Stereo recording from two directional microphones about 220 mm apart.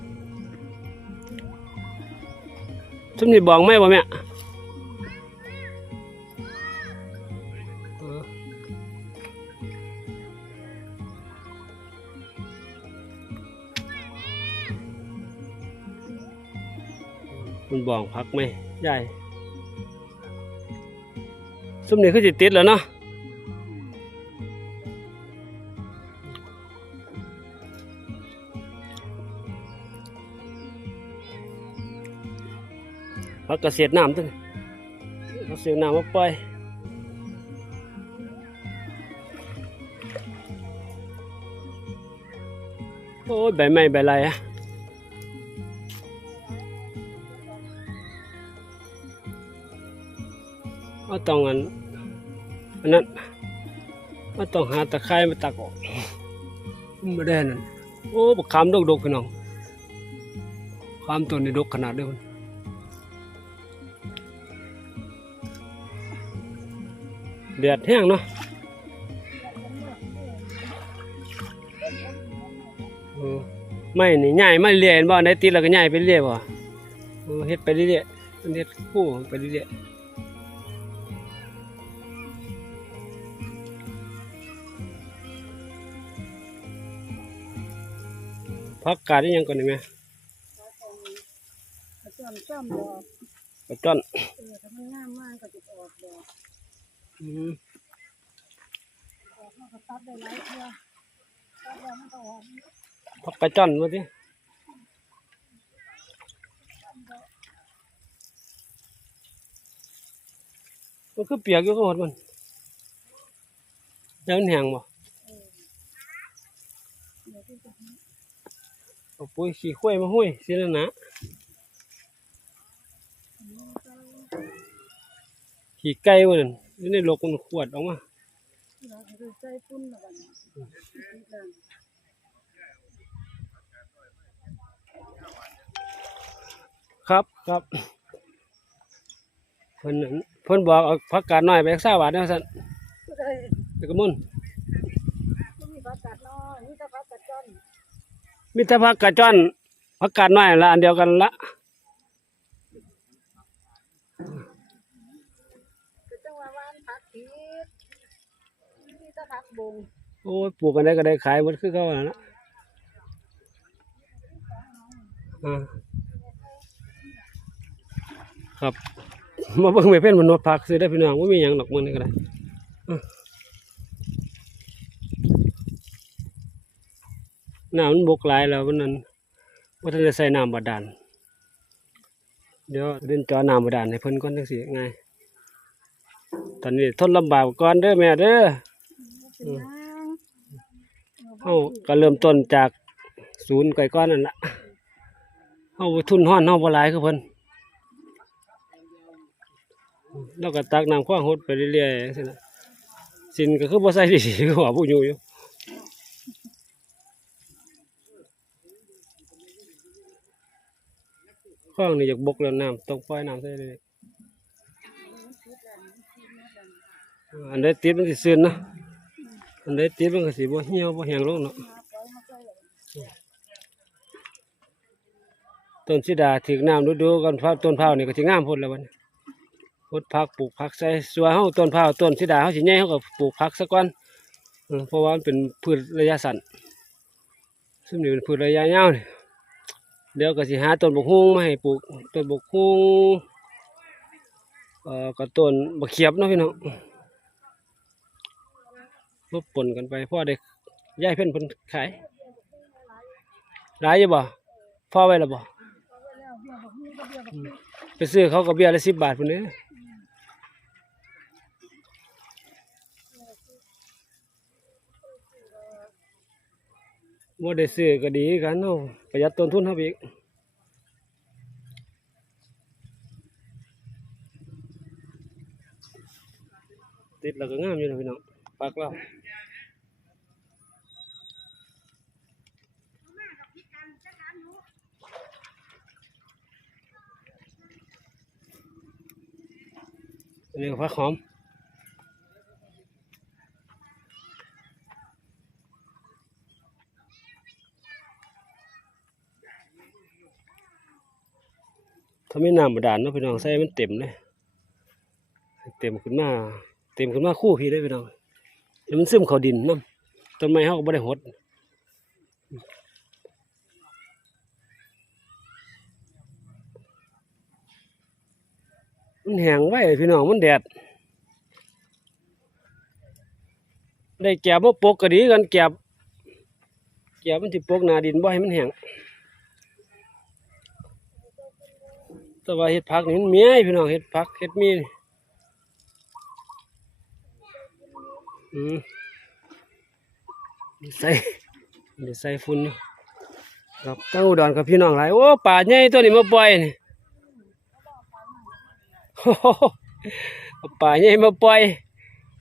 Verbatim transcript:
ซุ่มนี่บองไหมบ่แม่มันบองพักไหมใหญ่ซุ่มนี่คือจิตติดแล้วเนาะพักเกษตรน้ำตั้งพักเสียน้ำมาปล่อยโอ้ยใบไม้ใบไรอะว่าต้องอันอันนั้นว่าต้องหาตะไคร้มาตักออกไม่ได้นั่นโอ้บักขามดกดกพี่น้องขามตัวนี้ดกขนาดเดียวเดือดแห้งเนาะไม่นี่ใหญ่ไม่เลี่ยนบ่ได้ติดแล้วก็ใหญ่ไปเรื่อยบ่เฮ็ดไปเรื่อยๆเฮ็ดคู่ไปเรื่อยพักกาดได้ยังก่อนได้ไหมกระจ้อนจ้อมดอกกระจ้อนเออถ้ามันงามมากก็จะออกดอกอืมออกมันก็ตัดได้หลายเทื่อตัดแล้วมันก็ออกพักกระจ้อนมาสิมันคือเปียกอยู่ก็หมดมันแล้วมันแห้งบ่เอาปุ๋ยขี้ข้วยมาห้วยสิแล้วนะขี้ไก่วะนั่นนี่ในโลกมันขวดออกมาครับครับเพิ่นเพิ่นบอกเอาผักกาดน้อยไปสักสามบาทนะสั่นไปกระมุนมีผักกาดน้อยมีแต่ผักกาดจ้อนมีแต่ผักกาดจ้อนผักกาดน้อยละอันเดียวกันละโอ้ยปลูกกันได้ก็ได้ขายหมดคือเขาอ่ะนะอ่าครับมาเบิ่งไม่เป็นมนุษย์ผักซื้อได้พี่น้องว่ามีอย่างหนอกมันนี่ก็ได้น้ำมันบกหลายแล้ววันนั้นว่าท่านจะใส่น้ำบาดาล เดี๋ยวเล่นจอหน้าบดานให้เพิ่นก่อนจังซี่ไงตอนนี้ทนลำบากก่อนเด้อแม่เด้อเฮาก็เริ่มต้นจากศูนย์ก่อยก้อนนั่นล่ะเฮาทุนฮ้อนเฮาบ่หลายคือเพิ่นเราก็ตักน้ำคว้างหดไปเรื่อยๆจังซี่น่ะสินก็คือบ่ใส่ดีๆก็ว่าผู้อยู่อยู่คว้างนี่อยากบกแล้วน้ำต้องปล่อยน้ำใส่เลยอันใดติดมันสิซึนนะอันใดติดมันก็สิบ่เหี่ยวบ่แห้งลงเนาะต้นสีดาถึกน้ำดูๆกันพร้าวต้นพร้าวนี่ก็สิงามพุ่นแล้วบัดนี้พดผักปลูกผักใส่ส่วนเฮาต้นพร้าวต้นสีดาเฮาสิใหญ่เฮาก็ปลูกผักซะก่อนเพราะว่ามันเป็นพืชระยะสั้นซึ่งนี่เป็นพืชระยะยาวนี่เดี๋ยวก็สิหาต้นบกฮุ้งมาให้ปลูกต้นบกฮุ้งเอ่อกับต้นบักเขียบเนาะพี่น้องมาปนกันไปพ่อได้ย้ายเพิ่นเพิ่นขายหลายอยู่บ่พ่อไว้แล้วบ่ไปซื้อเขาก็เบี้ยละสิบบาทพุ่นเด้บ่ได้ซื้อก็ดีกันเนาะประหยัดต้นทุนเฮาอีกติดแล้วก็งามอยู่นะพี่น้องปักแล้วอันนี้ก็ผักหอมถ้าไม่น้ำบาดาลเนาะพี่น้องใส่มันเต็มเลยเต็มขึ้นมาเต็มขึ้นมาคู่พี่ได้พี่น้องแล้วมันซึมเข้าดินน้ำต้นไม้เขาก็ไม่ได้หดมันแห้งไว้พี่น้องมันแดดได้แกบมาปกกระดีกันแกบแกบมันจะปกหนาดินบ่ให้มันแห้งแต่ว่าเห็ดผักนี่มันเมียพี่น้องเห็ดผักเห็ดมีอืมใส่เดี๋ยวใส่ฝุ่นครับตั้งอุดรกับพี่น้องหลายโอ้ป่าใหญ่ตัวนี้มาปล่อยนี่โอ้ป่าใหญ่มาปล่อย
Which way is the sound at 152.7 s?
45° right (ahead or behind).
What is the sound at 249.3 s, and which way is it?
Speech, centre (ahead or behind).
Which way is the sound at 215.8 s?
50° left (ahead or behind).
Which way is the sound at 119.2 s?
5° left (ahead or behind).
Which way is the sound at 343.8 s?
10° left (ahead or behind).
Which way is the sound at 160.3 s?
10° right (ahead or behind).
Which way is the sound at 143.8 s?
5° left (ahead or behind).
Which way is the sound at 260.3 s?
5° left (ahead or behind).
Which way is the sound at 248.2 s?
Centre (ahead or behind).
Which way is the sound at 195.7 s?
5° left (ahead or behind).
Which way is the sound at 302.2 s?
10° left (ahead or behind).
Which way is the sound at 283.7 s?
50° left (ahead or behind).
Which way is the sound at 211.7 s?
10° right (ahead or behind).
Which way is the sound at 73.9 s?
5° left (ahead or behind).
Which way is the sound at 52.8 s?
5° left (ahead or behind).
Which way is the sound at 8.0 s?
10° left (ahead or behind).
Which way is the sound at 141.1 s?
Centre (ahead or behind).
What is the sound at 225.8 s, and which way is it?
Speech, 5° right (ahead or behind).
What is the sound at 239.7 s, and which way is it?
Fowl, 5° right (ahead or behind).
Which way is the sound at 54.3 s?
Centre (ahead or behind).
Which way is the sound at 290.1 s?
Centre (ahead or behind).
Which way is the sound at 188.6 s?
10° left (ahead or behind).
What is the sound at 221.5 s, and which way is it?
Water, 10° left (ahead or behind).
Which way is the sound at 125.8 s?
Centre (ahead or behind).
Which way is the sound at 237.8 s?
5° right (ahead or behind).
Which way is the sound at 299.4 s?
40° left (ahead or behind).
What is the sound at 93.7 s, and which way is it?
Speech, 5° left (ahead or behind).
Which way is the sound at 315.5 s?
50° right (ahead or behind).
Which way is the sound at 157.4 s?
5° left (ahead or behind).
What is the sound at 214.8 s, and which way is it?
Child singing, 50° left (ahead or behind).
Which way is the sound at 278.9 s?
50° right (ahead or behind).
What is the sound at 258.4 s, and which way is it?
Speech, centre (ahead or behind).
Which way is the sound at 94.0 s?
10° left (ahead or behind).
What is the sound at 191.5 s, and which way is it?
Speech, 15° right (ahead or behind).